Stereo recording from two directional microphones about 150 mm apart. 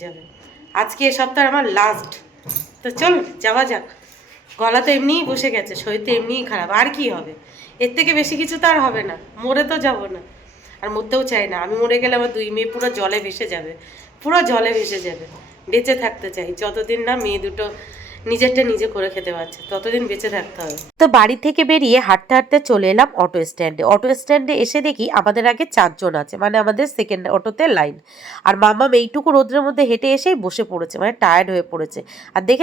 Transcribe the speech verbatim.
যাবে আজকে এ সপ্তাহ আমার লাস্ট। তো চল যাওয়া যাক। গলা তো এমনিই বসে গেছে, শরীর তো এমনিই খারাপ, আর কি হবে, এর থেকে বেশি কিছু তো আর হবে না। মরে তো যাব না, আর মরতেও চাই না। আমি মরে গেলে আমার দুই মেয়ে পুরো জলে ভেসে যাবে, পুরো জলে ভেসে যাবে। বেঁচে থাকতে চাই যতদিন না মেয়ে দুটো নিজেরটা নিজে করে খেতে পারছে, ততদিন বেঁচে থাকতে হবে। তো বাড়ি থেকে বেরিয়ে হাঁটতে হাঁটতে চলে এলাম অটো স্ট্যান্ডে। অটো স্ট্যান্ডে এসে দেখি আমাদের আগে চারজন আছে, মানে আমাদের সেকেন্ড অটোতে লাইন। আর মাম্মাম এইটুকু রোদ্রের মধ্যে হেঁটে এসেই বসে পড়েছে, মানে টায়ার্ড হয়ে পড়েছে। আর দেখে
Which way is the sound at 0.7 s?
15° left (ahead or behind).